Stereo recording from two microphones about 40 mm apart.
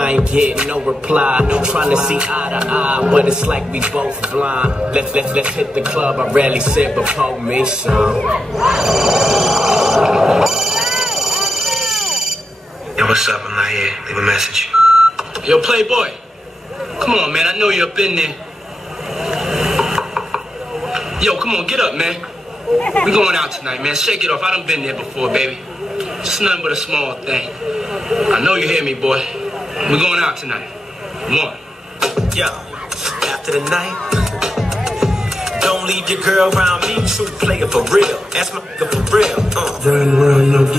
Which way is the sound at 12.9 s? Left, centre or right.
Centre.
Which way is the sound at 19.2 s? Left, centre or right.
Centre.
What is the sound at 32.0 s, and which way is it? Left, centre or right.
Music, centre.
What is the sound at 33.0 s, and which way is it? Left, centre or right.
Cutlery, centre.